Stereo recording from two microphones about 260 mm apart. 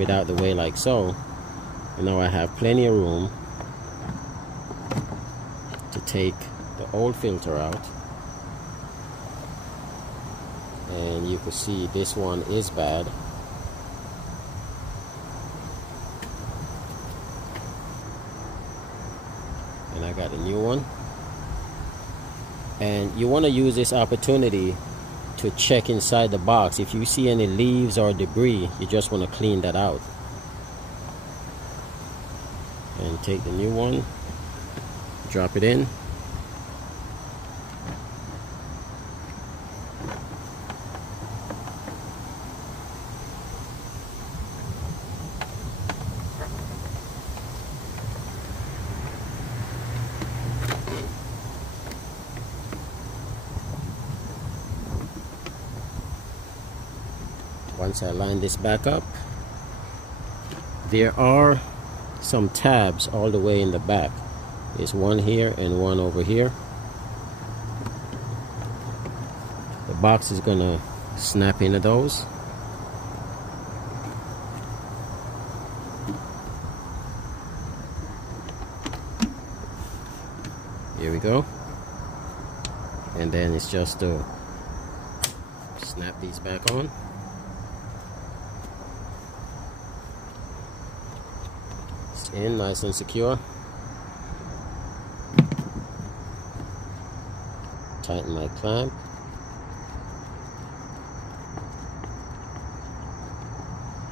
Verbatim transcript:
it out the way like so. And now I have plenty of room to take the old filter out. And you can see this one is bad. And I got a new one. And you want to use this opportunity to check inside the box. If you see any leaves or debris, you just want to clean that out. And take the new one, drop it in. Once I line this back up, there are some tabs all the way in the back. There's one here and one over here. The box is gonna snap into those. Here we go. And then it's just to snap these back on. In nice and secure. Tighten my clamp.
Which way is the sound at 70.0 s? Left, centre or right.
Right.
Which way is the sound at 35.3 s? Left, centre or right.
Right.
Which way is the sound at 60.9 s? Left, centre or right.
Right.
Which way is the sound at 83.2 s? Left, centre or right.
Right.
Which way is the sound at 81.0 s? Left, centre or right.
Right.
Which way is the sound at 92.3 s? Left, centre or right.
Centre.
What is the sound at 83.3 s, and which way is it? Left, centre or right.
Speech, right.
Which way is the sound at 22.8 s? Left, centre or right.
Right.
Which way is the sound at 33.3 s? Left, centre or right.
Right.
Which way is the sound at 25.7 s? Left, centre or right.
Right.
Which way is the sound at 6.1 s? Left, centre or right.
Right.